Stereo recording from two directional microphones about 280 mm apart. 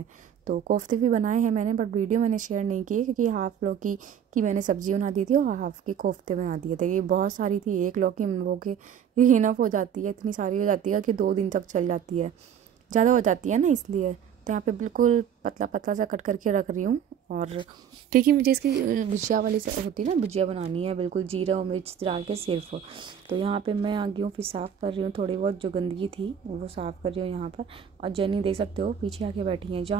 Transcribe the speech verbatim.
तो कोफ्ते भी बनाए हैं मैंने, बट वीडियो मैंने शेयर नहीं की क्योंकि हाफ़ लौकी की मैंने सब्ज़ी बना दी थी और हाफ़ की कोफ्ते बना दिए थे। ये बहुत सारी थी, एक लौकी हम लोगों के इनफ हो जाती है, इतनी सारी हो जाती है कि दो दिन तक चल जाती है, ज़्यादा हो जाती है ना, इसलिए। तो यहाँ पे बिल्कुल पतला पतला सा कट करके रख रही हूँ। और क्योंकि मुझे इसकी भुजिया वाली होती है ना, भुजिया बनानी है बिल्कुल जीरा और मिर्च डाल के सिर्फ। तो यहाँ पे मैं आ गई हूँ, फिर साफ़ कर रही हूँ, थोड़ी बहुत जो गंदगी थी वो साफ़ कर रही हूँ यहाँ पर। और जेनी देख सकते हो पीछे आके बैठी हैं, जहाँ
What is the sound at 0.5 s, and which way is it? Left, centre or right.
A woman's voice, right.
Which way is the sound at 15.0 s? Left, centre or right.
Right.